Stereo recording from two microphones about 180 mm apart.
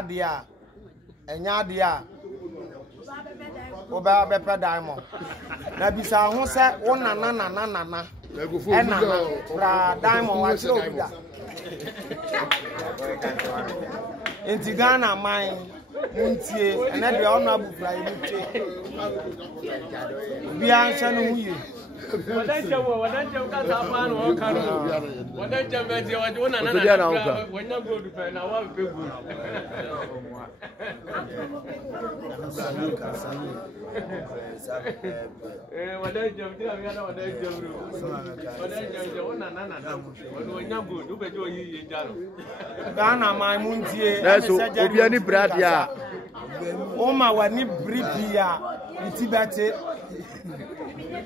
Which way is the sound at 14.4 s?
20° right (ahead or behind).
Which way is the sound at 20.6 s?
20° right (ahead or behind).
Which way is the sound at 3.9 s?
15° right (ahead or behind).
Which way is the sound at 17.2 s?
20° right (ahead or behind).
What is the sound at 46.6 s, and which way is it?
Speech, 20° right (ahead or behind).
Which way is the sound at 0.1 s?
20° right (ahead or behind).